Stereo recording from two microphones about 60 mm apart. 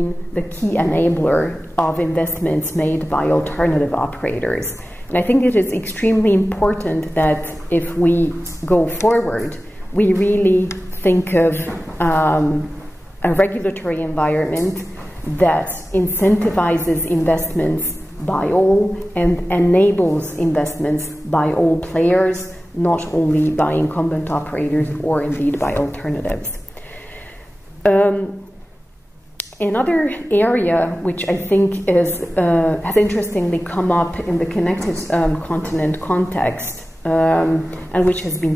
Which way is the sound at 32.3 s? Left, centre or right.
Left.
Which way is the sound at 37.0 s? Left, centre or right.
Centre.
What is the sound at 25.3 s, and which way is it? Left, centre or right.
A woman's voice, left.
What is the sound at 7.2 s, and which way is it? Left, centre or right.
Speech, left.